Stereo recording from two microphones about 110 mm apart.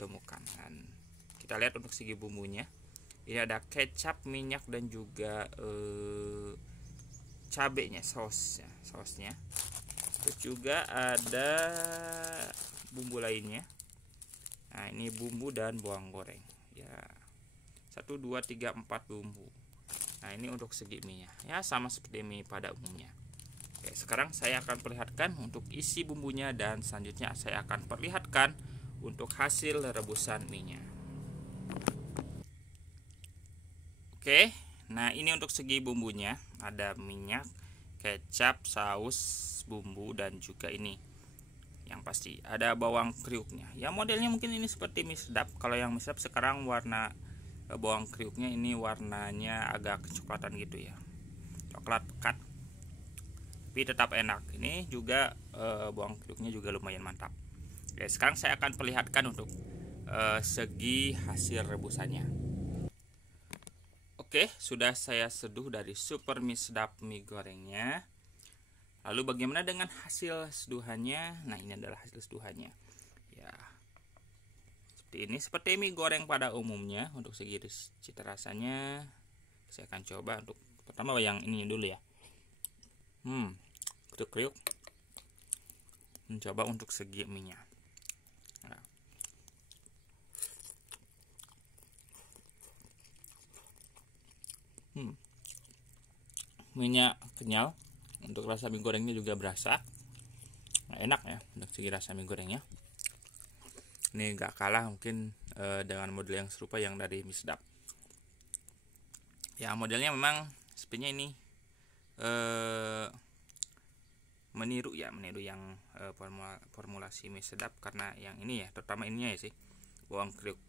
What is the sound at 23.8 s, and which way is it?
Speech, 10° left (ahead or behind).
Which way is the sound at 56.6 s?
20° left (ahead or behind).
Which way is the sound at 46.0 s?
25° left (ahead or behind).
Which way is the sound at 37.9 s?
5° left (ahead or behind).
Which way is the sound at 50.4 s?
15° left (ahead or behind).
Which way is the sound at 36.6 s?
15° left (ahead or behind).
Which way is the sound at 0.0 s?
20° left (ahead or behind).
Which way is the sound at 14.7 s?
20° left (ahead or behind).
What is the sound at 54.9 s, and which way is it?
Speech, 25° left (ahead or behind).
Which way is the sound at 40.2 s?
10° left (ahead or behind).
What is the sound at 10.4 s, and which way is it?
Speech, 15° left (ahead or behind).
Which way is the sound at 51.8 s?
15° left (ahead or behind).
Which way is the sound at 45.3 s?
15° left (ahead or behind).